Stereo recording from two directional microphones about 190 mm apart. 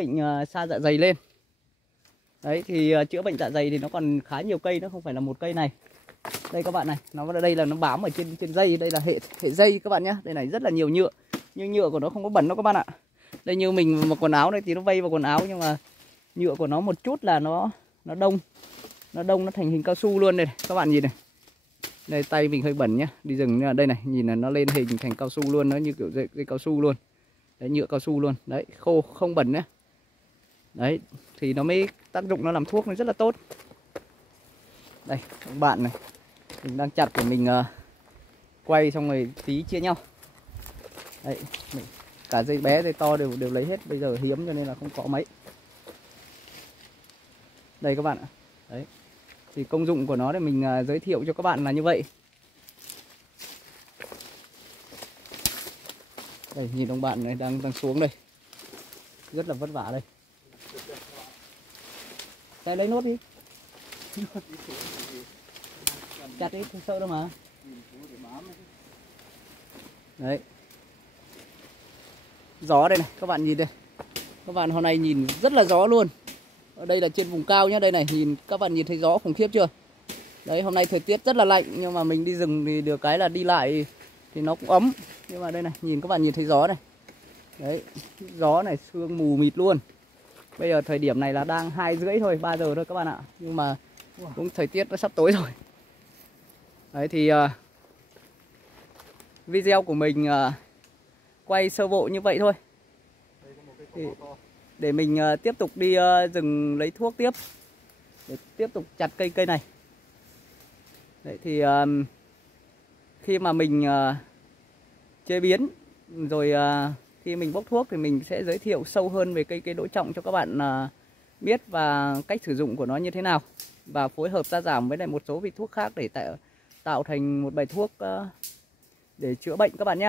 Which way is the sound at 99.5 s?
10° left (ahead or behind).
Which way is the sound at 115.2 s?
10° left (ahead or behind).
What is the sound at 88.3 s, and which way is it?
Speech, 15° right (ahead or behind).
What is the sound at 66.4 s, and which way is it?
Speech, 25° right (ahead or behind).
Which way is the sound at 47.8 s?
15° right (ahead or behind).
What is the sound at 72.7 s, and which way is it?
Speech, 15° right (ahead or behind).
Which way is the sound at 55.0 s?
20° left (ahead or behind).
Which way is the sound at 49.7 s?
10° right (ahead or behind).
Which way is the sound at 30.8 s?
5° right (ahead or behind).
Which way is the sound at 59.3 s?
15° right (ahead or behind).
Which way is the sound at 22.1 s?
10° right (ahead or behind).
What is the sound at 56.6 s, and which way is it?
Speech, 25° right (ahead or behind).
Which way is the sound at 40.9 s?
10° right (ahead or behind).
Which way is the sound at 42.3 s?
15° right (ahead or behind).